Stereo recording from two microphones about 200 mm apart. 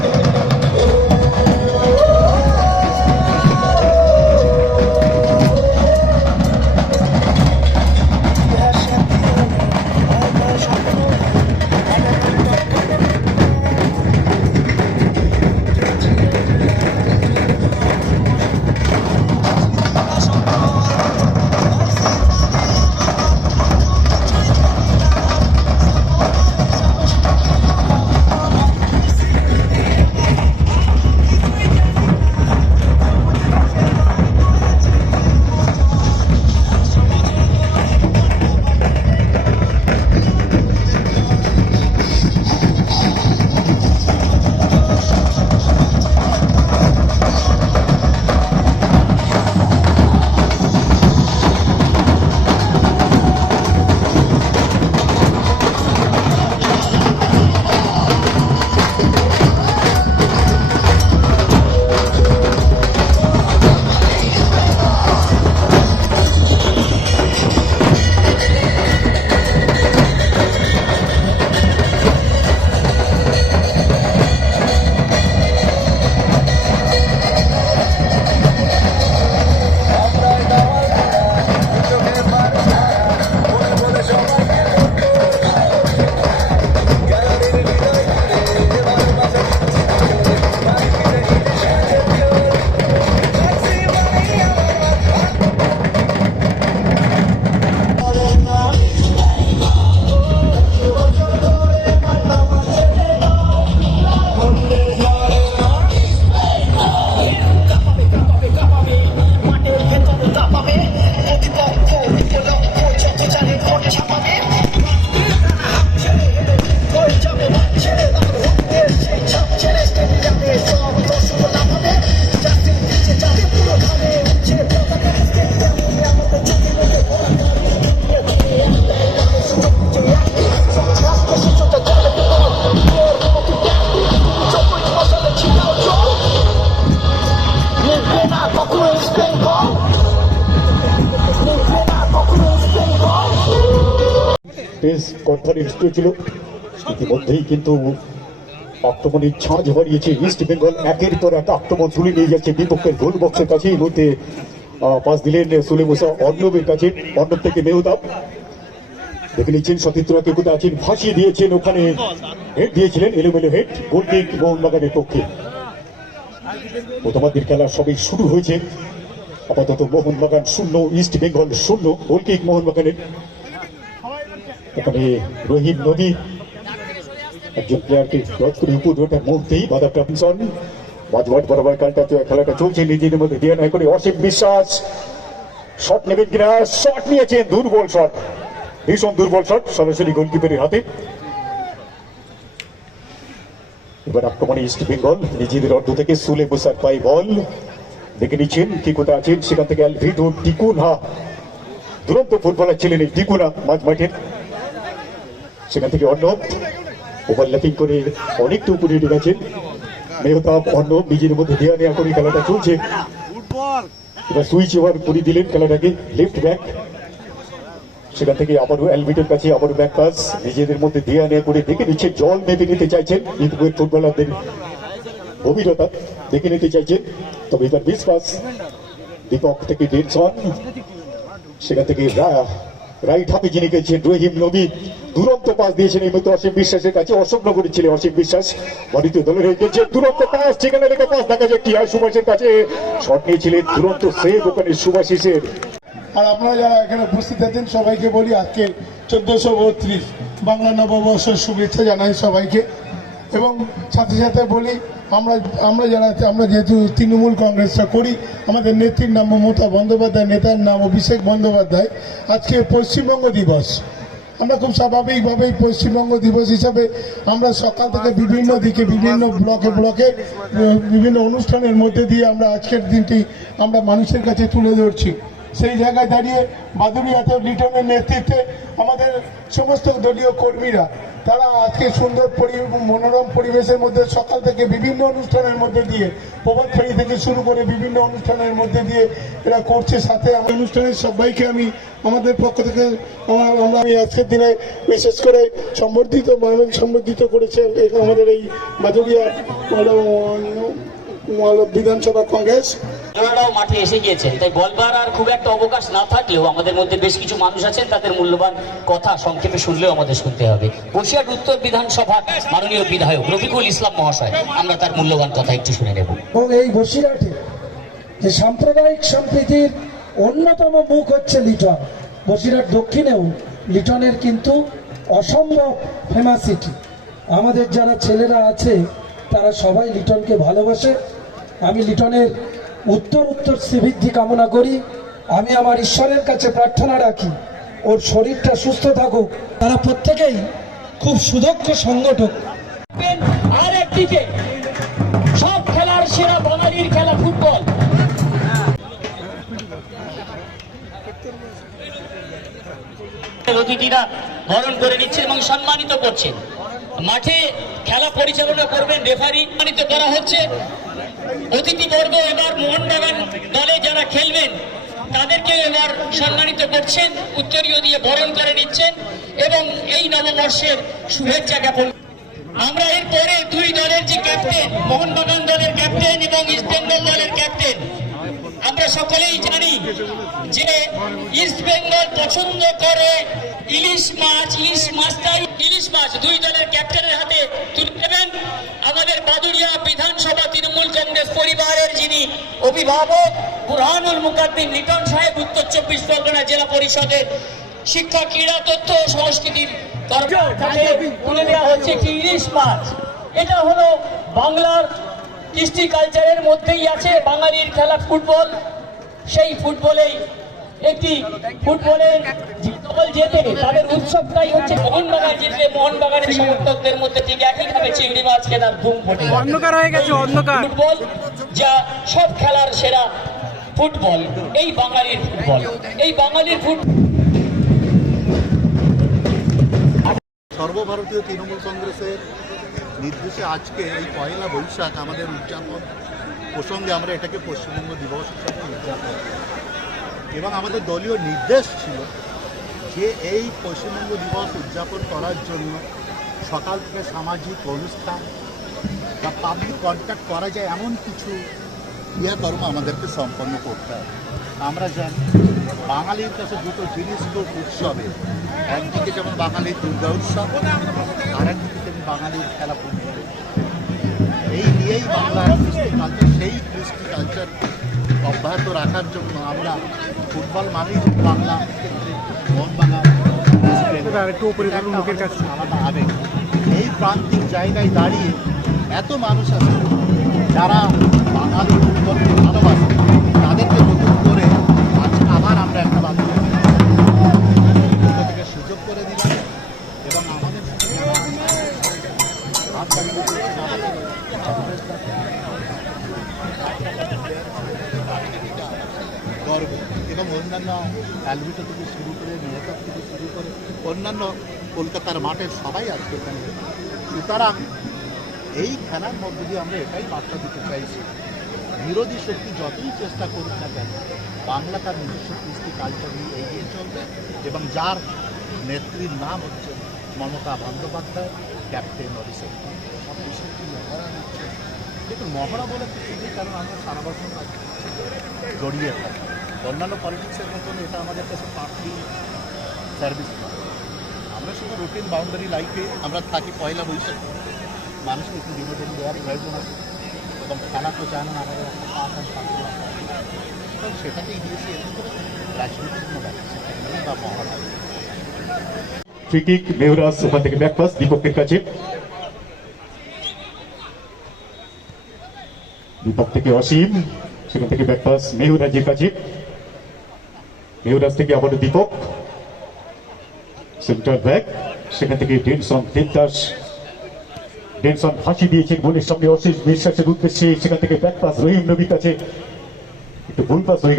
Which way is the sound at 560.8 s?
Centre (ahead or behind).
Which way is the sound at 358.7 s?
50° right (ahead or behind).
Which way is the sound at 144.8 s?
45° left (ahead or behind).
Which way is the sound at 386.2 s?
65° right (ahead or behind).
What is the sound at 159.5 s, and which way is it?
A man's voice, 20° left (ahead or behind).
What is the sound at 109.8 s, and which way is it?
Music, 30° right (ahead or behind).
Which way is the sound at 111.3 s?
55° right (ahead or behind).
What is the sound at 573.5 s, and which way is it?
A man's voice, 20° left (ahead or behind).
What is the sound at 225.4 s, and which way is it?
A man's voice, 30° left (ahead or behind).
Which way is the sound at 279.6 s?
55° left (ahead or behind).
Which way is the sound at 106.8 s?
25° right (ahead or behind).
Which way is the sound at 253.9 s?
45° left (ahead or behind).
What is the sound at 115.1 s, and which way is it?
Music, 25° right (ahead or behind).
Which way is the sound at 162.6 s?
35° left (ahead or behind).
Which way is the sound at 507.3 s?
15° right (ahead or behind).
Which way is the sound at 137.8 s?
Centre (ahead or behind).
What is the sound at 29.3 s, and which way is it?
Music, 55° right (ahead or behind).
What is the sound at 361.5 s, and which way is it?
A man's voice, 65° right (ahead or behind).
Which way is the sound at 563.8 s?
Centre (ahead or behind).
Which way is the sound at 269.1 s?
45° left (ahead or behind).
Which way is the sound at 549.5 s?
5° left (ahead or behind).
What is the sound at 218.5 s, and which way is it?
Speech, 10° left (ahead or behind).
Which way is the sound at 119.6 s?
Centre (ahead or behind).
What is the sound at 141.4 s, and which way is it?
Music, 15° left (ahead or behind).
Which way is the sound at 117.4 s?
5° left (ahead or behind).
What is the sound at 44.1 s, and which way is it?
Music, 30° left (ahead or behind).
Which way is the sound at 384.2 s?
40° right (ahead or behind).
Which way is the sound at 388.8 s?
70° right (ahead or behind).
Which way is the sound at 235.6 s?
20° left (ahead or behind).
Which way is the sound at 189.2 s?
5° right (ahead or behind).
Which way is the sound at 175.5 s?
40° left (ahead or behind).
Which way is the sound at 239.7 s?
Centre (ahead or behind).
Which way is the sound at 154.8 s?
5° left (ahead or behind).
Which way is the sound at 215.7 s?
10° left (ahead or behind).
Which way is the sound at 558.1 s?
10° left (ahead or behind).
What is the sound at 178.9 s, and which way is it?
A man's voice, 35° left (ahead or behind).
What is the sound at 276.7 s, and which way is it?
A man's voice, 30° left (ahead or behind).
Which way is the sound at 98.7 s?
20° right (ahead or behind).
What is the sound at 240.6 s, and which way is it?
Speech, 25° right (ahead or behind).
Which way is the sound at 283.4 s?
50° left (ahead or behind).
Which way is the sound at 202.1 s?
5° right (ahead or behind).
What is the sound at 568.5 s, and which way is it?
A man's voice, 20° left (ahead or behind).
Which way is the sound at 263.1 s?
55° left (ahead or behind).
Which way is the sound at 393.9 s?
55° right (ahead or behind).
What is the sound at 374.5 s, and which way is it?
A man's voice, 45° right (ahead or behind).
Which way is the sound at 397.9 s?
40° right (ahead or behind).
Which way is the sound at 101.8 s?
30° right (ahead or behind).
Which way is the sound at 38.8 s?
50° left (ahead or behind).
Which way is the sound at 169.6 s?
40° left (ahead or behind).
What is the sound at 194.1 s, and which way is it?
A man's voice, 10° left (ahead or behind).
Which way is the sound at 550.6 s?
Centre (ahead or behind).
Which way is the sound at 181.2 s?
20° left (ahead or behind).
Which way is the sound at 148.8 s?
30° left (ahead or behind).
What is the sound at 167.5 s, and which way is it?
A man's voice, 40° left (ahead or behind).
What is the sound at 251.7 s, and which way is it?
Speech, 35° left (ahead or behind).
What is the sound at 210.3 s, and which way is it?
A man's voice, 15° left (ahead or behind).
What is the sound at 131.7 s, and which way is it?
Music, centre (ahead or behind).